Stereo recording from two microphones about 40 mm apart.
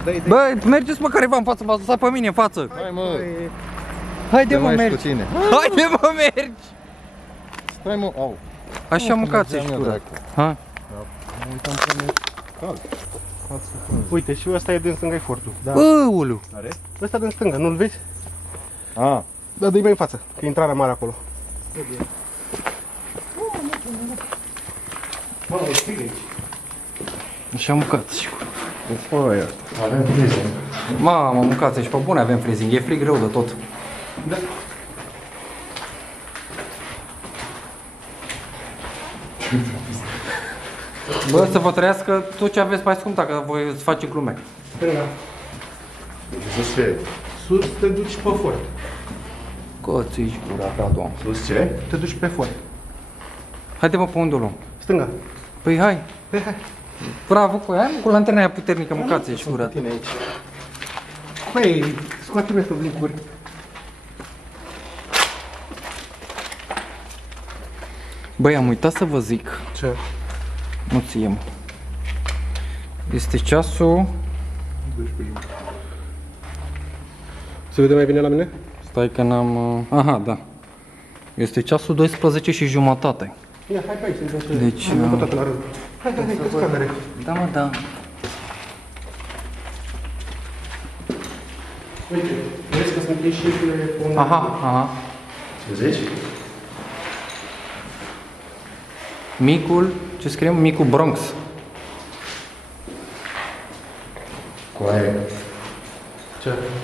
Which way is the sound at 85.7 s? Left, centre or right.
Centre.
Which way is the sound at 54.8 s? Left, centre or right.
Right.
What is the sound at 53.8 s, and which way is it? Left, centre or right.
Speech, centre.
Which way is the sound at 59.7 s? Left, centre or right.
Centre.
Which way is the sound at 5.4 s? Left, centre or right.
Centre.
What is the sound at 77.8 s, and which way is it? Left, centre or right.
Speech, right.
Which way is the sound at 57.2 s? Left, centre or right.
Centre.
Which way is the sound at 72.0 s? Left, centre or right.
Centre.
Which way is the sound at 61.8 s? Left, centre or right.
Centre.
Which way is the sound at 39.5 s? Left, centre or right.
Centre.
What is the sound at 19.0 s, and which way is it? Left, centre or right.
Speech, left.